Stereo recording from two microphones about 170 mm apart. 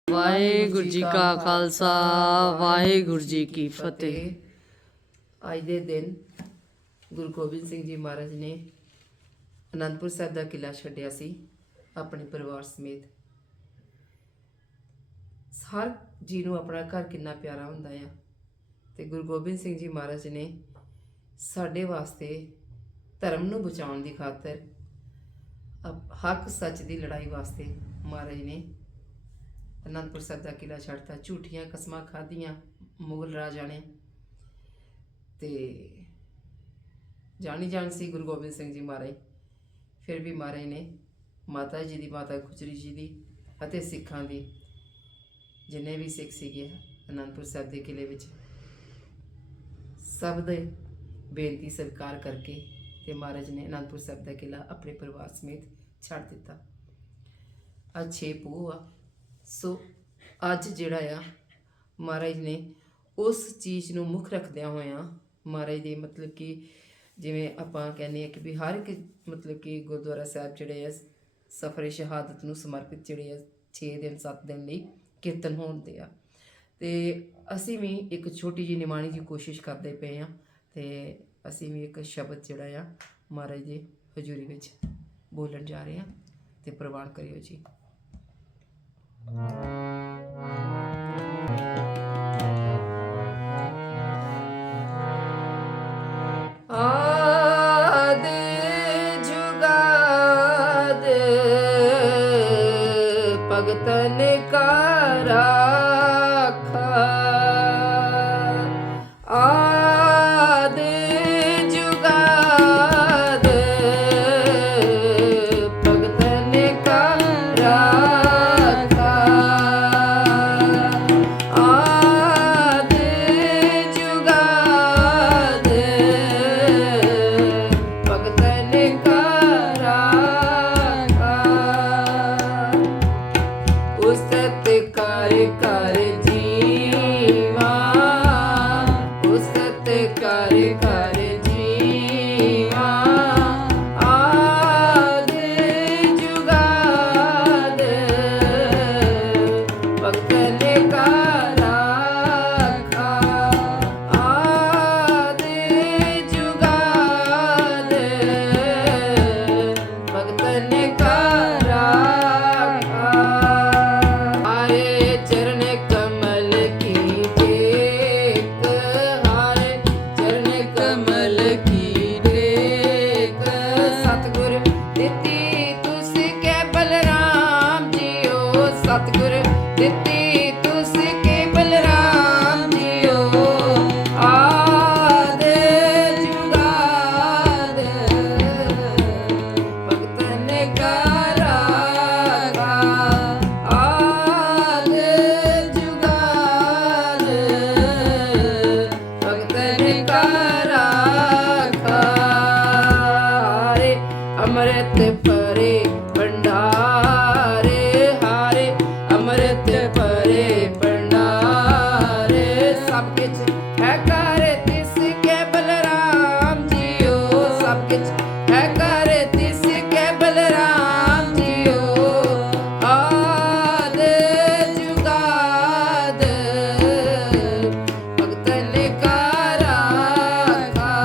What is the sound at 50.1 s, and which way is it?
A woman's voice, 5° right (ahead or behind).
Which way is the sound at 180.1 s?
5° right (ahead or behind).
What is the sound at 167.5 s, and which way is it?
Music, 15° right (ahead or behind).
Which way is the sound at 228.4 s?
Centre (ahead or behind).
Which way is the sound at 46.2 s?
Centre (ahead or behind).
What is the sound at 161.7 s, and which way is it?
Carnatic music, 5° left (ahead or behind).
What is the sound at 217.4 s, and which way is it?
Music, 5° left (ahead or behind).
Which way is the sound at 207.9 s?
5° left (ahead or behind).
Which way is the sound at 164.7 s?
5° right (ahead or behind).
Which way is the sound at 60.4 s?
Centre (ahead or behind).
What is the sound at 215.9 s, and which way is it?
Carnatic music, 5° left (ahead or behind).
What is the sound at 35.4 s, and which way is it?
Speech, centre (ahead or behind).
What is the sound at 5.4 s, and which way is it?
Speech, 5° left (ahead or behind).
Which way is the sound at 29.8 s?
5° left (ahead or behind).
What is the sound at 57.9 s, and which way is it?
Speech, 5° right (ahead or behind).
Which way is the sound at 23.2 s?
Centre (ahead or behind).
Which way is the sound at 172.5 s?
20° left (ahead or behind).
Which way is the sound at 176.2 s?
5° right (ahead or behind).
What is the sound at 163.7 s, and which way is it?
Music, 45° left (ahead or behind).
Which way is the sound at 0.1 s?
5° right (ahead or behind).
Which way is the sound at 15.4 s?
5° left (ahead or behind).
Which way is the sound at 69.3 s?
Centre (ahead or behind).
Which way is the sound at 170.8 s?
5° left (ahead or behind).